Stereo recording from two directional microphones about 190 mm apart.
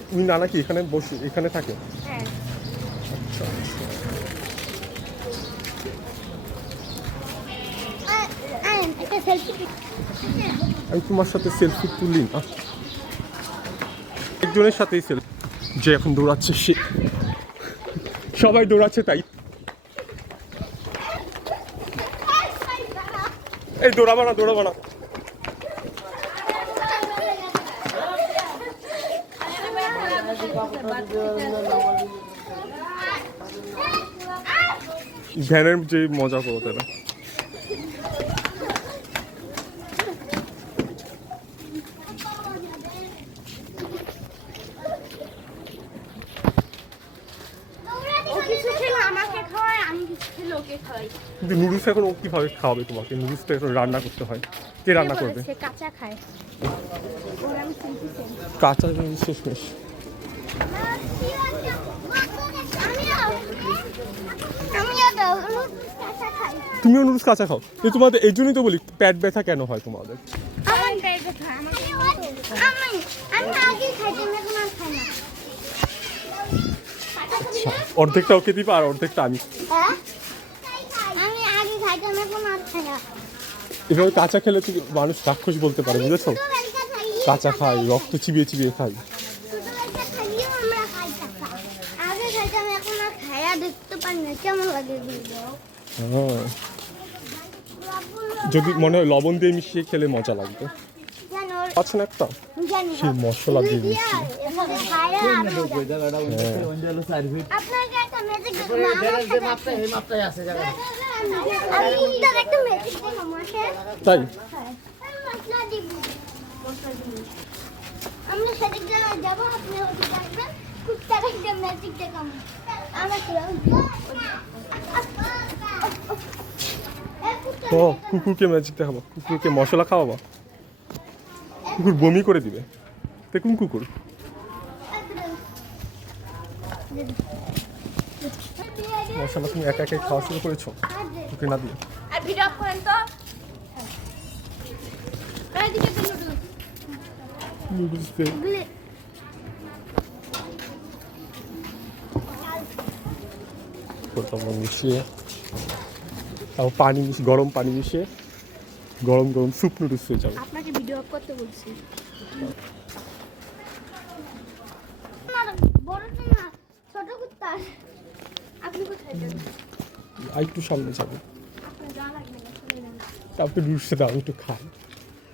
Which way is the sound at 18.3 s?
50° left (ahead or behind).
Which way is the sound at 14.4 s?
15° left (ahead or behind).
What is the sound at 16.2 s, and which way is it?
Speech, 25° left (ahead or behind).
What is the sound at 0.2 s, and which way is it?
Speech, 15° left (ahead or behind).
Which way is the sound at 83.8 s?
25° left (ahead or behind).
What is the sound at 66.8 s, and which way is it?
Speech, 20° left (ahead or behind).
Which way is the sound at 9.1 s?
30° right (ahead or behind).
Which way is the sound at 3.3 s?
20° left (ahead or behind).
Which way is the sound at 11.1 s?
15° left (ahead or behind).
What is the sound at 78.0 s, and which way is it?
Speech, 10° left (ahead or behind).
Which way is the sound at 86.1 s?
15° left (ahead or behind).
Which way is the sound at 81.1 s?
25° right (ahead or behind).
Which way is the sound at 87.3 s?
25° left (ahead or behind).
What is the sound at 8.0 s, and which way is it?
Children playing, 15° right (ahead or behind).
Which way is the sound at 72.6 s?
5° right (ahead or behind).